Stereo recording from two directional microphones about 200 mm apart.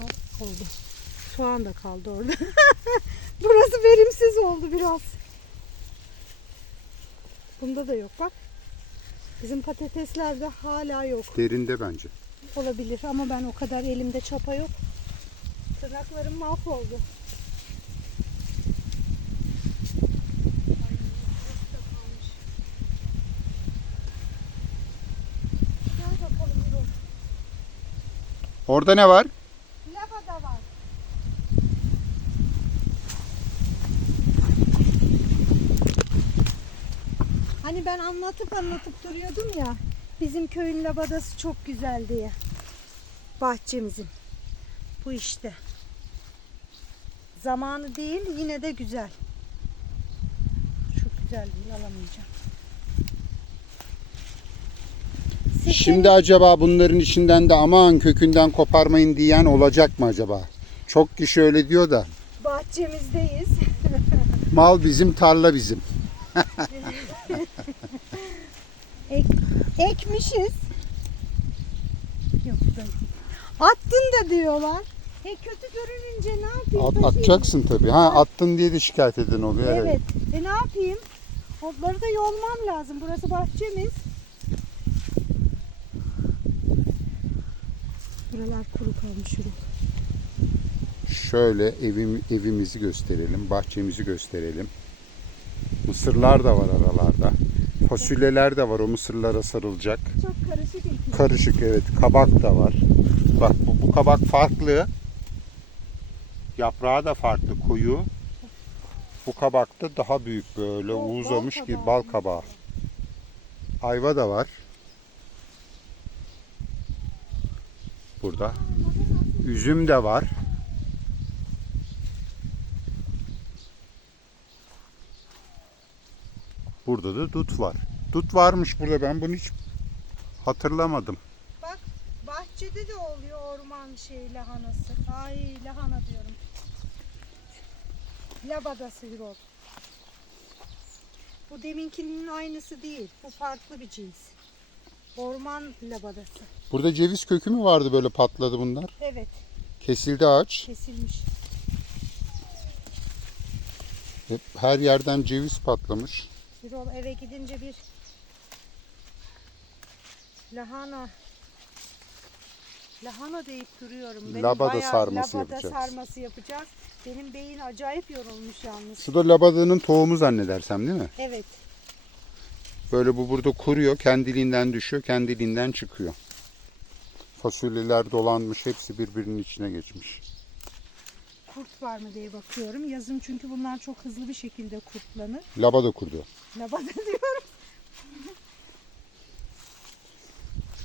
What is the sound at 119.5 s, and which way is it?
Speech, 10° left (ahead or behind).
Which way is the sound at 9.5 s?
40° left (ahead or behind).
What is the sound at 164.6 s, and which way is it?
Speech, 5° right (ahead or behind).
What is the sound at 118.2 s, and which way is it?
Speech, 10° left (ahead or behind).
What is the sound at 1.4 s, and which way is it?
Speech, 55° left (ahead or behind).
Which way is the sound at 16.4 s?
35° left (ahead or behind).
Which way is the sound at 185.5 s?
25° left (ahead or behind).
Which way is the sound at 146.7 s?
25° left (ahead or behind).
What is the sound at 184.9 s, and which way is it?
Speech, 5° left (ahead or behind).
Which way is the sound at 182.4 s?
10° right (ahead or behind).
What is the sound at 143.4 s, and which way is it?
Speech, centre (ahead or behind).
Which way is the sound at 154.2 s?
30° left (ahead or behind).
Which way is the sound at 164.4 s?
15° left (ahead or behind).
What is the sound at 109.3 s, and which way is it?
Speech, 10° left (ahead or behind).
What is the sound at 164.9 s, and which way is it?
Speech, 10° left (ahead or behind).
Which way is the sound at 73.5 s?
10° left (ahead or behind).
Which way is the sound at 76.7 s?
30° left (ahead or behind).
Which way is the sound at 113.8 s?
15° left (ahead or behind).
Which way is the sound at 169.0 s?
20° left (ahead or behind).